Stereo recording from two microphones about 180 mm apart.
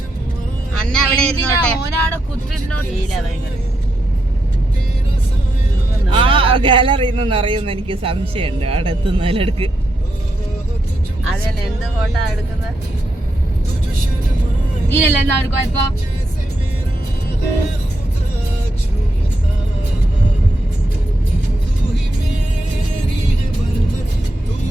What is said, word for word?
അന്ന അവിടെ ഓനാടെ കുത്തിരുന്നോട്ട് ആ ഗാലറിയിൽ നിന്ന് അറിയുന്ന എനിക്ക് സംശയമുണ്ട് അവിടെ എത്തുന്നതിലെടുക്ക്. അതന്നെ എന്ത് ഫോട്ടോ എടുക്കുന്നത് ഇനല്ല എന്നാ ഒരു കുഴപ്പം.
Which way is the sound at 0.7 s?
5° left (ahead or behind).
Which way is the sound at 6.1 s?
30° right (ahead or behind).